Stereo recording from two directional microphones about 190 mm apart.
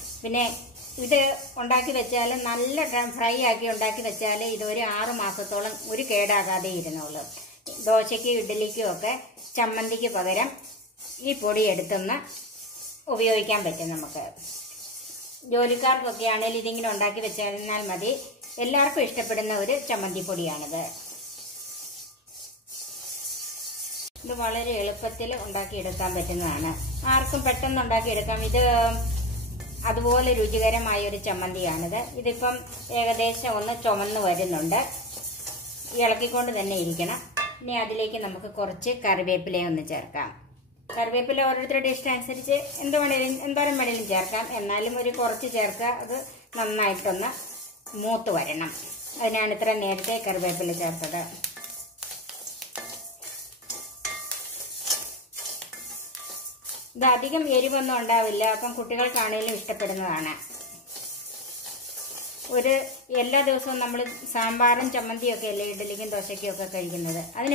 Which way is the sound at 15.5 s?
35° left (ahead or behind).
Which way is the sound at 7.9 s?
40° left (ahead or behind).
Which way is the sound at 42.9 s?
40° left (ahead or behind).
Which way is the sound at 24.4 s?
40° left (ahead or behind).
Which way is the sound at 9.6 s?
45° left (ahead or behind).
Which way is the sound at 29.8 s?
40° left (ahead or behind).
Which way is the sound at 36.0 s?
35° left (ahead or behind).